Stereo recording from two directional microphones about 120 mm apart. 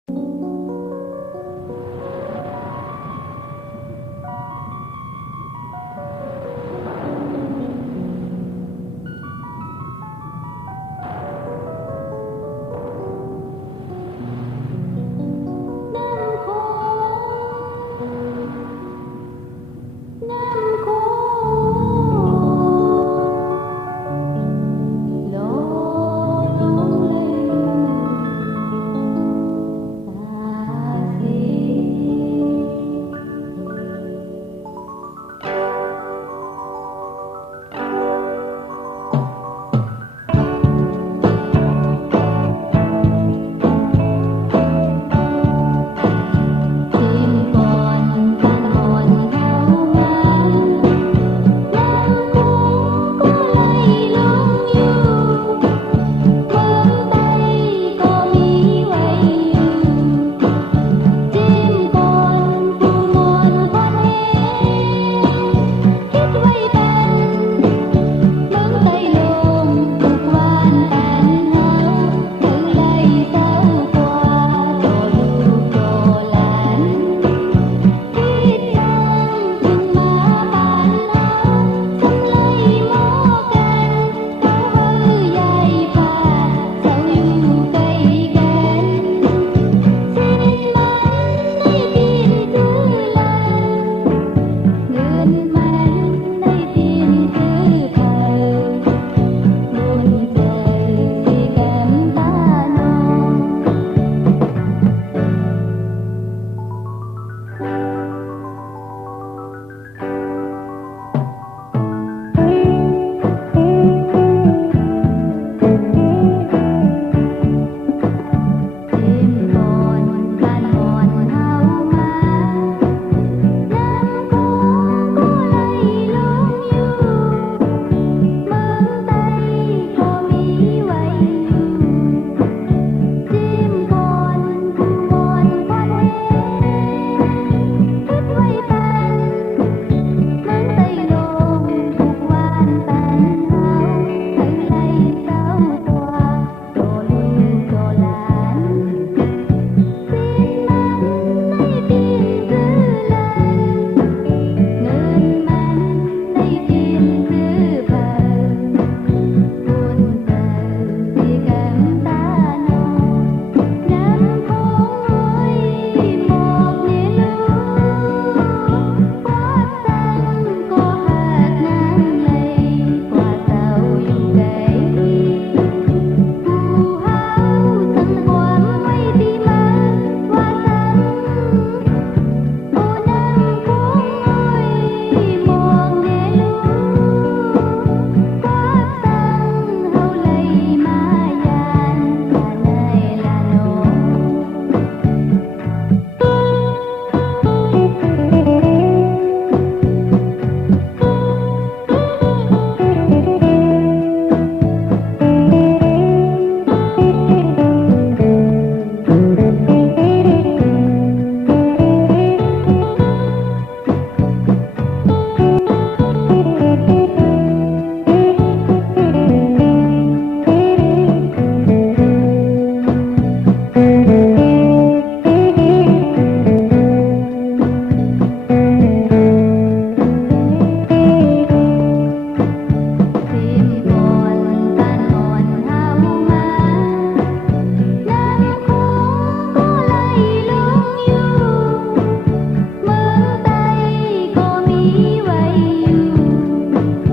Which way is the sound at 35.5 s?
50° right (ahead or behind).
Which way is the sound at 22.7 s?
45° right (ahead or behind).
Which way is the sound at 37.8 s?
50° right (ahead or behind).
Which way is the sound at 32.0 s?
45° right (ahead or behind).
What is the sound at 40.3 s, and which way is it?
Music, 50° right (ahead or behind).